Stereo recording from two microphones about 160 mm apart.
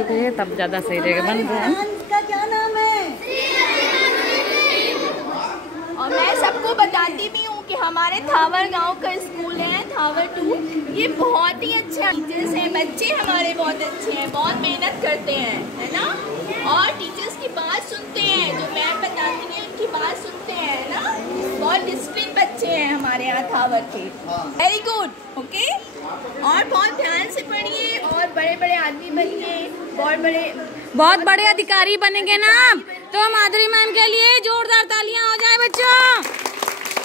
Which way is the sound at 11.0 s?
30° left (ahead or behind).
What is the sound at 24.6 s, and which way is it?
Speech, 20° left (ahead or behind).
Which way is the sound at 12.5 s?
70° right (ahead or behind).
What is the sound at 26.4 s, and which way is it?
A woman's voice, 90° left.